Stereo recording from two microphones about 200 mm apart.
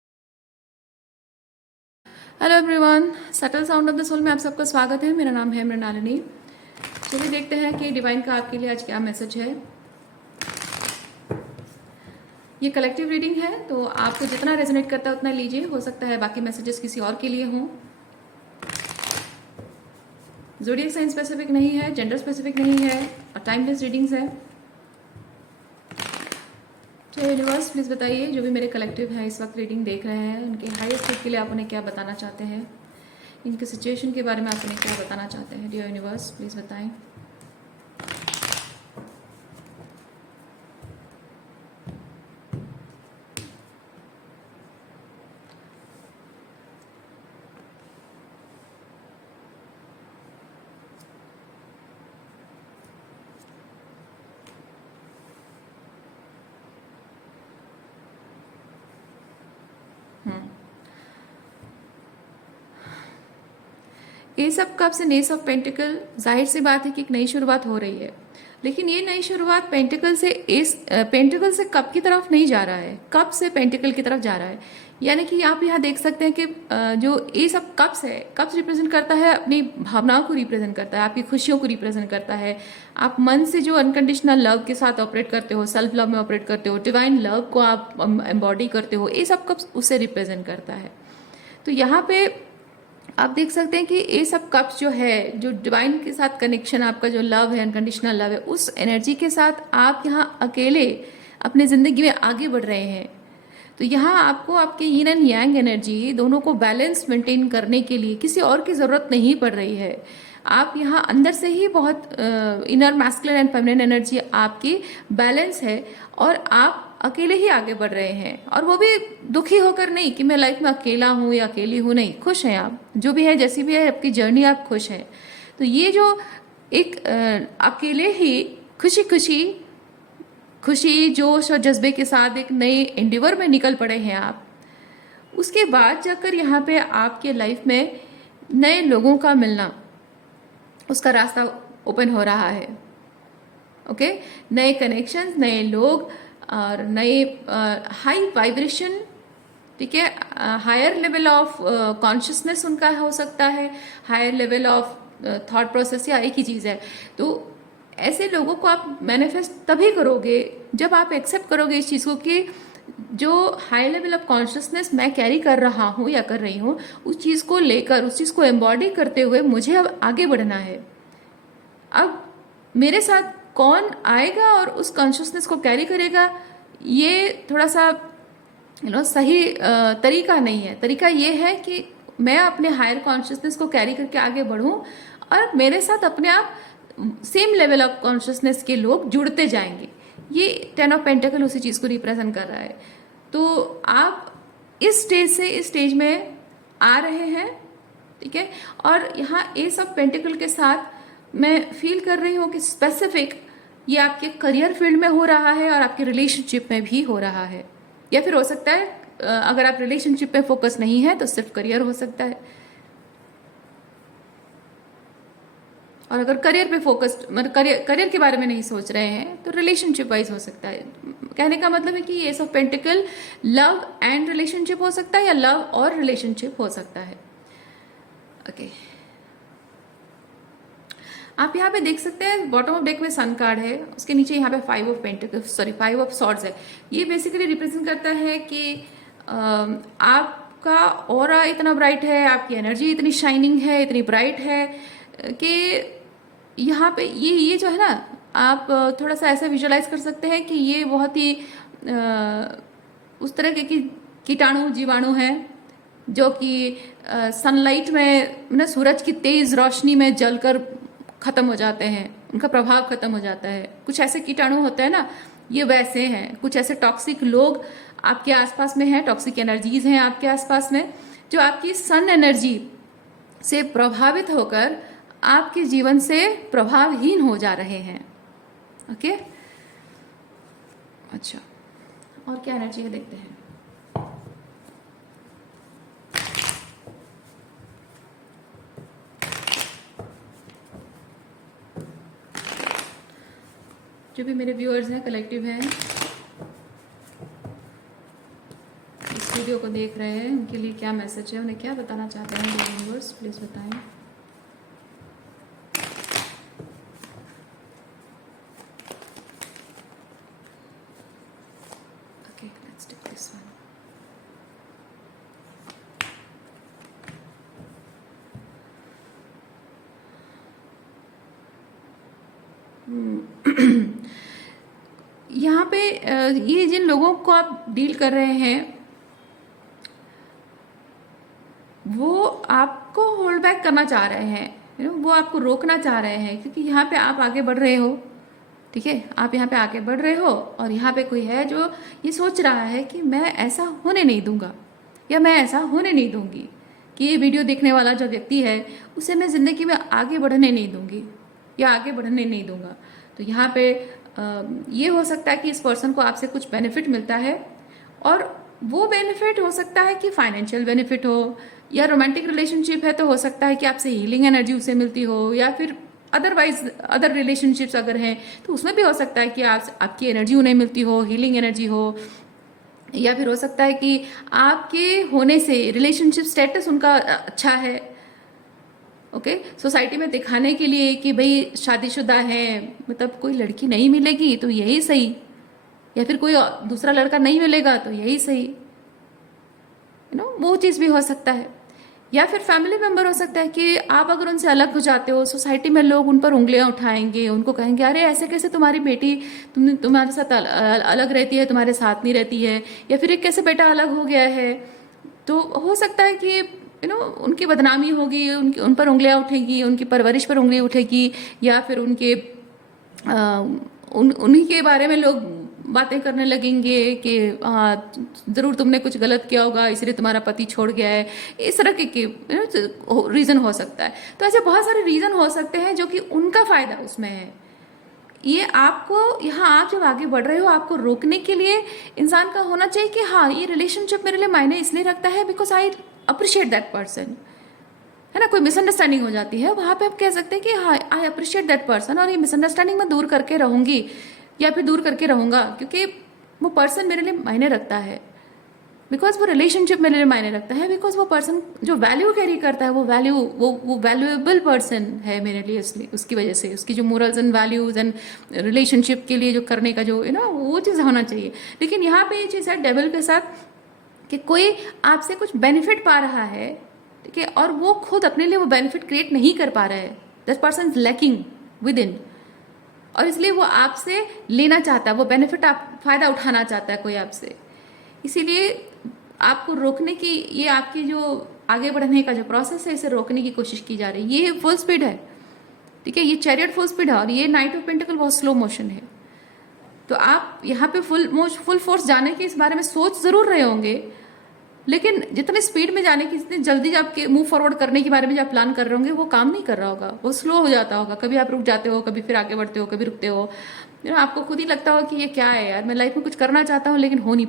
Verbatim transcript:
Hello everyone, subtle sound of the soul में आप सबका स्वागत है। मेरा नाम है मृणालिनी। चलिए देखते हैं कि डिवाइन का आपके लिए आज क्या मैसेज है। ये कलेक्टिव रीडिंग है, तो आपको जितना रेजोनेट करता है उतना लीजिए। हो सकता है बाकी मैसेजेस किसी और के लिए हों। ज़ोडिएक साइन स्पेसिफिक नहीं है, जेंडर स्पेसिफिक नहीं है और टाइमलेस रीडिंग्स है। तो यूनिवर्स प्लीज़ बताइए, जो भी मेरे कलेक्टिव हैं इस वक्त रीडिंग देख रहे हैं, उनके हाईएस्ट स्टेट के लिए आप उन्हें क्या बताना चाहते हैं, इनके सिचुएशन के बारे में आप उन्हें क्या बताना चाहते हैं। डियर यूनिवर्स प्लीज़ बताएं। S of cups and S of pentacle, जाहिर सी बात है कि एक नई शुरुआत हो रही है, लेकिन ये नई शुरुआत पेंटिकल से एस पेंटिकल से कप की तरफ नहीं जा रहा है, कप से पेंटिकल की तरफ जा रहा है। यानी कि आप यहाँ देख सकते हैं कि जो एस ऑफ कप्स है, कप्स रिप्रेजेंट करता है अपनी भावनाओं को रिप्रेजेंट करता है, आपकी खुशियों को रिप्रेजेंट करता है। आप मन से जो अनकंडीशनल लव के साथ ऑपरेट करते हो, सेल्फ लव में ऑपरेट करते हो, डिवाइन लव को आप एम्बॉडी करते हो, एस ऑफ कप्स उसे रिप्रेजेंट करता है। तो यहाँ पे आप देख सकते हैं कि एस ऑफ कप्स जो है, जो डिवाइन के साथ कनेक्शन, आपका जो लव है, अनकंडीशनल लव है, उस एनर्जी के साथ आप यहाँ अकेले अपनी ज़िंदगी में आगे बढ़ रहे हैं। तो यहाँ आपको आपके यीन एंड यांग एनर्जी दोनों को बैलेंस मेंटेन करने के लिए किसी और की ज़रूरत नहीं पड़ रही है। आप यहाँ अंदर से ही बहुत inner masculine and feminine energy आपकी बैलेंस है और आप अकेले ही आगे बढ़ रहे हैं। और वो भी दुखी होकर नहीं कि मैं लाइफ में अकेला हूँ या अकेली हूँ, नहीं, खुश हैं आप, जो भी है जैसी भी है आपकी जर्नी, आप खुश हैं। तो ये जो एक आ, अकेले ही खुशी खुशी खुशी जोश और जज्बे के साथ एक नए एंडिवर में निकल पड़े हैं आप, उसके बाद जाकर यहाँ पे आपके लाइफ में नए लोगों का मिलना, उसका रास्ता ओपन हो रहा है। ओके, नए कनेक्शंस, नए लोग और नए हाई वाइब्रेशन, ठीक है, हायर लेवल ऑफ कॉन्शियसनेस उनका हो सकता है, higher level of thought process, या एक ही चीज़ है। तो ऐसे लोगों को आप मैनिफेस्ट तभी करोगे जब आप एक्सेप्ट करोगे इस चीज़ को कि जो हाई लेवल ऑफ कॉन्शियसनेस मैं कैरी कर रहा हूँ या कर रही हूँ, उस चीज़ को लेकर, उस चीज़ को एम्बॉडी करते हुए मुझे अब आगे बढ़ना है। अब मेरे साथ कौन आएगा और उस कॉन्शियसनेस को कैरी करेगा, ये थोड़ा सा यू नो सही तरीका नहीं है। तरीका ये है कि मैं अपने हायर कॉन्शियसनेस को कैरी करके आगे बढ़ूं और मेरे साथ अपने आप सेम लेवल ऑफ कॉन्शियसनेस के लोग जुड़ते जाएंगे। ये टेन ऑफ पेंटिकल उसी चीज़ को रिप्रेजेंट कर रहा है। तो आप इस स्टेज से इस स्टेज में आ रहे हैं, ठीक है। और यहाँ एस ऑफ पेंटिकल के साथ मैं फील कर रही हूँ कि स्पेसिफिक ये आपके करियर फील्ड में हो रहा है और आपके रिलेशनशिप में भी हो रहा है, या फिर हो सकता है अगर आप रिलेशनशिप में फोकस नहीं है तो सिर्फ करियर हो सकता है। और अगर करियर पे फोकस, मतलब करियर करियर के बारे में नहीं सोच रहे हैं तो रिलेशनशिप वाइज हो सकता है। कहने का मतलब है कि ये S of pentacle love and relationship हो सकता है या लव और रिलेशनशिप हो सकता है। ओके, आप यहाँ पे देख सकते हैं बॉटम ऑफ डेक में सन कार्ड है, उसके नीचे यहाँ पे five of pentacle sorry five of swords है। ये बेसिकली रिप्रेजेंट करता है कि आपका ऑरा इतना ब्राइट है, आपकी एनर्जी इतनी शाइनिंग है, इतनी ब्राइट है कि यहाँ पे ये ये जो है ना, आप थोड़ा सा ऐसा विजुअलाइज कर सकते हैं कि ये बहुत ही आ, उस तरह के कीटाणु जीवाणु हैं जो कि सनलाइट में, ना सूरज की तेज रोशनी में जलकर खत्म हो जाते हैं, उनका प्रभाव खत्म हो जाता है। कुछ ऐसे कीटाणु होते हैं ना, ये वैसे हैं। कुछ ऐसे टॉक्सिक लोग आपके आसपास में हैं, टॉक्सिक एनर्जीज हैं आपके आसपास में, जो आपकी सन एनर्जी से प्रभावित होकर आपके जीवन से प्रभावहीन हो जा रहे हैं। ओके, अच्छा, और क्या एनर्जी है देखते हैं। जो भी मेरे व्यूअर्स हैं, कलेक्टिव हैं, इस वीडियो को देख रहे हैं, उनके लिए क्या मैसेज है, उन्हें क्या बताना चाहते हैं मेरे व्यूअर्स, प्लीज बताएं। Okay, let's take this one. यहाँ पे ये जिन लोगों को आप डील कर रहे हैं वो आपको होल्ड बैक करना चाह रहे हैं, यू नो, वो आपको रोकना चाह रहे हैं, क्योंकि यहाँ पे आप आगे बढ़ रहे हो। ठीक है, आप यहाँ पे आगे बढ़ रहे हो और यहाँ पे कोई है जो ये सोच रहा है कि मैं ऐसा होने नहीं दूंगा या मैं ऐसा होने नहीं दूंगी, कि ये वीडियो देखने वाला जो व्यक्ति है उसे मैं ज़िंदगी में आगे बढ़ने नहीं दूंगी या आगे बढ़ने नहीं दूंगा। तो यहाँ पे आ, ये हो सकता है कि इस पर्सन को आपसे कुछ बेनिफिट मिलता है, और वो बेनिफिट हो सकता है कि फाइनेंशियल बेनिफिट हो, या रोमांटिक रिलेशनशिप है तो हो सकता है कि आपसे हीलिंग एनर्जी उसे मिलती हो, या फिर अदरवाइज अदर रिलेशनशिप्स अगर हैं तो उसमें भी हो सकता है कि आप आपकी एनर्जी उन्हें मिलती हो, हीलिंग एनर्जी हो, या फिर हो सकता है कि आपके होने से रिलेशनशिप स्टेटस उनका अच्छा है। Okay okay? सोसाइटी में दिखाने के लिए कि भाई शादीशुदा है, मतलब कोई लड़की नहीं मिलेगी तो यही सही, या फिर कोई दूसरा लड़का नहीं मिलेगा तो यही सही, यू नो, वो चीज़ भी हो सकता है। या फिर फैमिली मेम्बर हो सकता है कि आप अगर उनसे अलग हो जाते हो, सोसाइटी में लोग उन पर उंगलियां उठाएंगे, उनको कहेंगे अरे ऐसे कैसे तुम्हारी बेटी तुम तुम्हारे साथ अलग रहती है, तुम्हारे साथ नहीं रहती है, या फिर एक कैसे बेटा अलग हो गया है। तो हो सकता है कि यू नो उनकी बदनामी होगी, उनकी उन पर उंगलियां उठेगी, उनकी परवरिश पर उंगली उठेगी, या फिर उनके आ, उन उन्हीं के बारे में लोग बातें करने लगेंगे कि हाँ ज़रूर तुमने कुछ गलत किया होगा इसलिए तुम्हारा पति छोड़ गया है। इस तरह के, के रीज़न हो सकता है। तो ऐसे बहुत सारे रीज़न हो सकते हैं जो कि उनका फ़ायदा उसमें है। ये आपको यहाँ आप जब आगे बढ़ रहे हो, आपको रोकने के लिए इंसान का होना चाहिए कि हाँ ये रिलेशनशिप मेरे लिए मायने इसलिए रखता है because I appreciate that person, है ना। कोई मिसअंडरस्टैंडिंग हो जाती है, वहाँ पे आप कह सकते हैं कि हाँ आई अप्रिशिएट दैट पर्सन, और ये मिसअंडरस्टैंडिंग मैं दूर करके रहूँगी या फिर दूर करके रहूँगा क्योंकि वो पर्सन मेरे लिए मायने रखता है, बिकॉज वो रिलेशनशिप मेरे लिए मायने रखता है, बिकॉज वो पर्सन जो वैल्यू कैरी करता है वो वैल्यू वो वो वैल्यूएबल पर्सन है मेरे लिए, इसलिए उसकी वजह से उसकी जो morals and values and relationship के लिए जो करने का जो है ना वो चीज़ होना चाहिए। लेकिन यहाँ पे ये चीज़ है डेविल के साथ कि कोई आपसे कुछ बेनिफिट पा रहा है, ठीक है, और वो खुद अपने लिए वो बेनिफिट क्रिएट नहीं कर पा रहा है, that person is lacking with in, और इसलिए वो आपसे लेना चाहता है, वो बेनिफिट आप फ़ायदा उठाना चाहता है कोई आपसे। इसीलिए आपको रोकने की, ये आपकी जो आगे बढ़ने का जो प्रोसेस है इसे रोकने की कोशिश की जा रही है। ये फुल स्पीड है, ठीक है, ये चैरियट फुल स्पीड है, और ये नाइट ऑफ पेंटिकल बहुत स्लो मोशन है। तो आप यहाँ पे फुल फुल फोर्स जाने के इस बारे में सोच ज़रूर रहे होंगे, लेकिन जितने स्पीड में जाने की, जितनी जल्दी आपके मूव फॉरवर्ड करने के बारे में जो आप प्लान कर रहे होंगे वो काम नहीं कर रहा होगा, वो स्लो हो जाता होगा। कभी आप रुक जाते हो, कभी फिर आगे बढ़ते हो, कभी रुकते हो, आपको खुद ही लगता हो कि ये क्या है यार, मैं लाइफ में कुछ करना चाहता हूँ लेकिन हो नहीं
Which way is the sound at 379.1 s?
60° right (ahead or behind).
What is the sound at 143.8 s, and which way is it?
A woman's voice, 60° right (ahead or behind).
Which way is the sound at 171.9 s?
60° right (ahead or behind).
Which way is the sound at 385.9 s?
60° right (ahead or behind).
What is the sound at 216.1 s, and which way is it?
A woman's voice, 60° right (ahead or behind).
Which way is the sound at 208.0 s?
60° right (ahead or behind).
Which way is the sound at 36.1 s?
30° right (ahead or behind).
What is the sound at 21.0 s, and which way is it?
A woman's voice, 65° right (ahead or behind).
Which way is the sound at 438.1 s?
60° right (ahead or behind).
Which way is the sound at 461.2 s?
60° right (ahead or behind).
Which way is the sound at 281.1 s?
55° right (ahead or behind).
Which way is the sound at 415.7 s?
60° right (ahead or behind).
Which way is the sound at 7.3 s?
60° right (ahead or behind).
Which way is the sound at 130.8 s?
55° right (ahead or behind).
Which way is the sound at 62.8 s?
55° right (ahead or behind).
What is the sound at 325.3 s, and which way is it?
A woman's voice, 60° right (ahead or behind).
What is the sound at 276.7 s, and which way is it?
A woman's voice, 60° right (ahead or behind).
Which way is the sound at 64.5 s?
55° right (ahead or behind).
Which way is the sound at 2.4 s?
60° right (ahead or behind).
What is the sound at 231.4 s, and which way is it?
A woman's voice, 60° right (ahead or behind).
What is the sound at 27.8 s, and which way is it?
A woman's voice, 60° right (ahead or behind).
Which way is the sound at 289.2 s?
20° right (ahead or behind).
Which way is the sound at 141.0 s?
55° right (ahead or behind).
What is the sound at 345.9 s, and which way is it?
A woman's voice, 55° right (ahead or behind).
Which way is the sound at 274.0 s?
60° right (ahead or behind).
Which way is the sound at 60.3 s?
60° right (ahead or behind).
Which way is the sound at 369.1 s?
60° right (ahead or behind).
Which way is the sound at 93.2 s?
55° right (ahead or behind).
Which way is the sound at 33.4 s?
65° right (ahead or behind).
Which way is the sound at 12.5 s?
60° right (ahead or behind).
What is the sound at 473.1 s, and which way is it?
A woman's voice, 55° right (ahead or behind).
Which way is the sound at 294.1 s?
65° right (ahead or behind).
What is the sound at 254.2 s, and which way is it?
A woman's voice, 60° right (ahead or behind).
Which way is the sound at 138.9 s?
55° right (ahead or behind).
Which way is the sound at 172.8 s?
60° right (ahead or behind).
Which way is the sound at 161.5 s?
60° right (ahead or behind).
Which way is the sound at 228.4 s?
60° right (ahead or behind).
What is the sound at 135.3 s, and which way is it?
A woman's voice, 55° right (ahead or behind).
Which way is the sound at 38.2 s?
20° right (ahead or behind).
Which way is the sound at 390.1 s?
55° right (ahead or behind).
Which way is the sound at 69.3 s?
60° right (ahead or behind).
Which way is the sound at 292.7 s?
25° right (ahead or behind).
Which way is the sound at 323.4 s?
60° right (ahead or behind).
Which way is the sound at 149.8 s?
60° right (ahead or behind).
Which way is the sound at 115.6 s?
55° right (ahead or behind).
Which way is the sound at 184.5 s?
55° right (ahead or behind).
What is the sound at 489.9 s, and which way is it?
A woman's voice, 55° right (ahead or behind).